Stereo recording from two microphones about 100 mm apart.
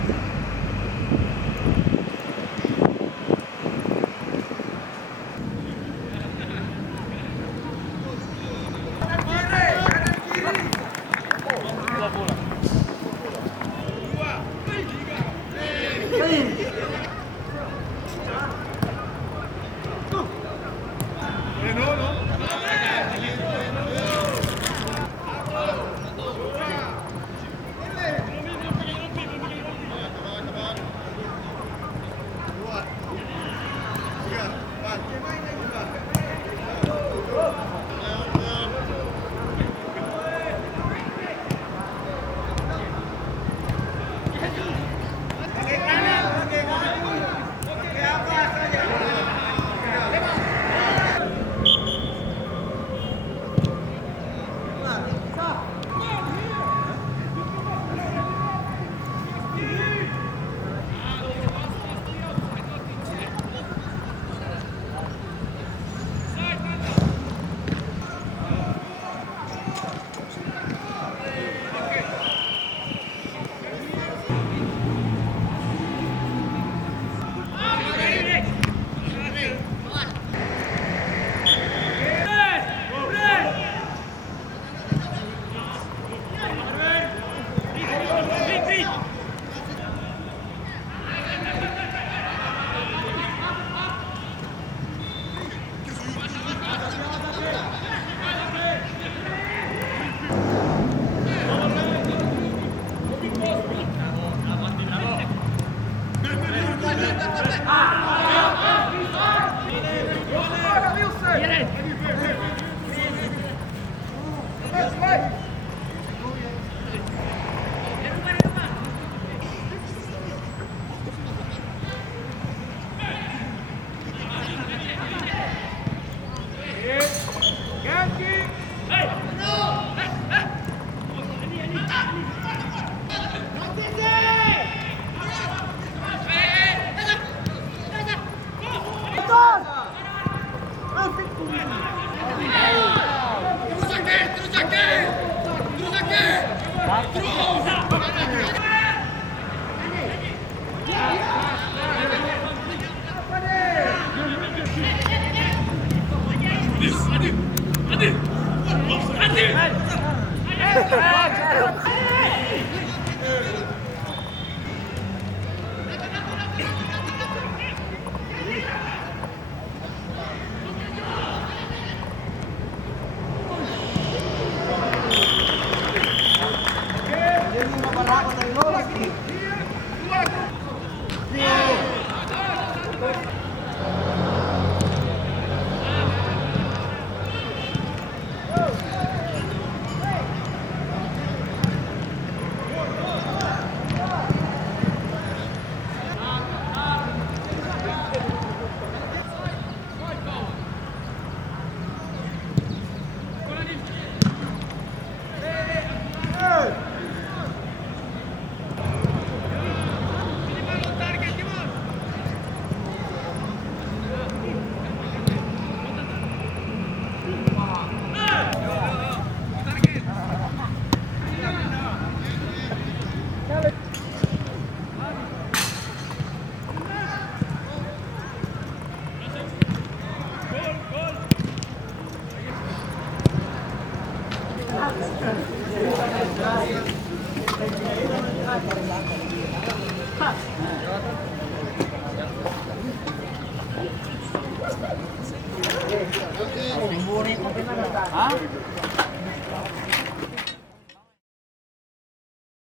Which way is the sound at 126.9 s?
35° left (ahead or behind).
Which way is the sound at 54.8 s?
30° right (ahead or behind).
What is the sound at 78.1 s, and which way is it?
Basketball bounce, 15° left (ahead or behind).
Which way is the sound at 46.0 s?
25° left (ahead or behind).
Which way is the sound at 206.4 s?
30° right (ahead or behind).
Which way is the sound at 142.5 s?
25° right (ahead or behind).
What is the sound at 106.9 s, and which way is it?
Music, 5° right (ahead or behind).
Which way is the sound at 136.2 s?
15° right (ahead or behind).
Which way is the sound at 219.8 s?
Centre (ahead or behind).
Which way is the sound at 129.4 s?
10° right (ahead or behind).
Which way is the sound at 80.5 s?
35° left (ahead or behind).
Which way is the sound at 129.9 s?
5° left (ahead or behind).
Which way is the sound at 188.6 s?
Centre (ahead or behind).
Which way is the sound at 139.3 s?
30° right (ahead or behind).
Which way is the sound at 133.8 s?
35° right (ahead or behind).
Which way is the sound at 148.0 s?
5° right (ahead or behind).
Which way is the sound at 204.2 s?
30° right (ahead or behind).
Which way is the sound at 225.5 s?
10° right (ahead or behind).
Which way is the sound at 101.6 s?
35° left (ahead or behind).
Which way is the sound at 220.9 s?
25° right (ahead or behind).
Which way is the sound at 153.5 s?
20° left (ahead or behind).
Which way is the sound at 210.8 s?
5° left (ahead or behind).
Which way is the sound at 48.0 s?
25° left (ahead or behind).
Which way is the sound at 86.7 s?
35° right (ahead or behind).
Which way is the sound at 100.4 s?
35° left (ahead or behind).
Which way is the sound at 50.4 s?
30° right (ahead or behind).